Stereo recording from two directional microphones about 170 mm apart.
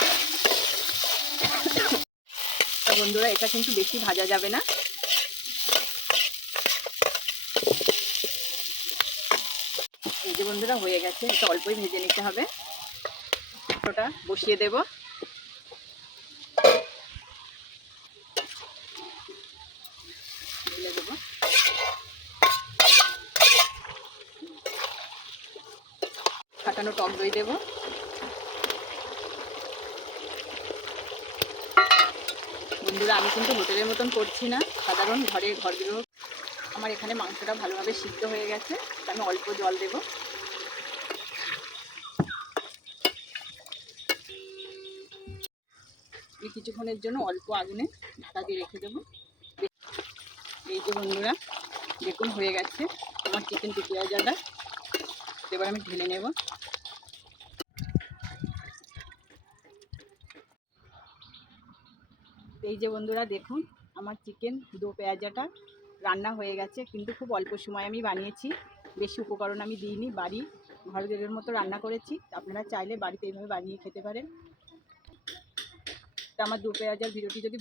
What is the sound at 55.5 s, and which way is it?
Speech, 10° left (ahead or behind).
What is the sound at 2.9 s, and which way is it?
Stir, 30° left (ahead or behind).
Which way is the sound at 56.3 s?
30° left (ahead or behind).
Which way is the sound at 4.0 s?
10° left (ahead or behind).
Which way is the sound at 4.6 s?
30° left (ahead or behind).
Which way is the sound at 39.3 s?
25° left (ahead or behind).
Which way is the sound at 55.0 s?
25° left (ahead or behind).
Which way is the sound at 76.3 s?
20° left (ahead or behind).